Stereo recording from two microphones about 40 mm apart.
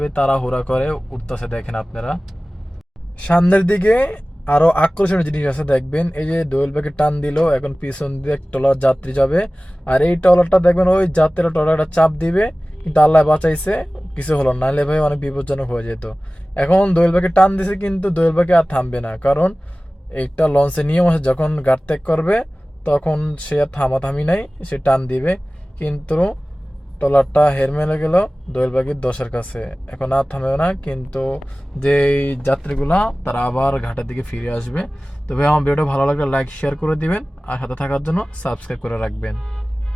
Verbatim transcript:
তাড়াহুড়া করে উঠতেছে দেখেন আপনারা। সামনের দিকে আরো আকর্ষণীয় জিনিস আছে দেখবেন, এই যে দোয়েল পাখি টান দিল, এখন পিছন দিয়ে ট্রলার যাত্রী যাবে, আর এই ট্রলারটা দেখবেন ওই যাত্রীরা ট্রলারটা চাপ দিবে, কিন্তু আল্লাহ বাঁচাইছে কিছু হলো না, নাহলে ভাই অনেক বিপজ্জনক হয়ে যেত। এখন দোয়েল পাখি টান দিছে কিন্তু দোয়েল পাখি আর থামবে না, কারণ একটা লঞ্চের নিয়ম আছে যখন ঘাট ত্যাগ করবে তখন সে আর থামাথামি নাই, সে টান দিবে, কিন্তু ট্রলারটা হের মেলে গেল দোয়েল পাখির দশের কাছে, এখন আর থামবে না, কিন্তু যে যাত্রীগুলা তারা আবার ঘাটের দিকে ফিরে আসবে। তবে আমার ভিডিওটা ভালো লাগলে লাইক শেয়ার করে দিবেন, আর সাথে থাকার জন্য সাবস্ক্রাইব করে রাখবেন।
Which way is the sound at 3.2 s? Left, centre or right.
Left.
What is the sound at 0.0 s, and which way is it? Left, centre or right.
Speech, left.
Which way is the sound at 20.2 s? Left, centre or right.
Left.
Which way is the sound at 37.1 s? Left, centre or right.
Left.